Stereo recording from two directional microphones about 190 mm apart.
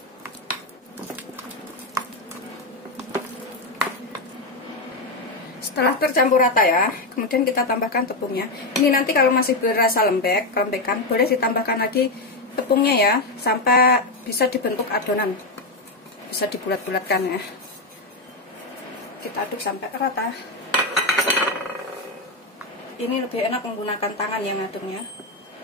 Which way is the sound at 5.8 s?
50° left (ahead or behind).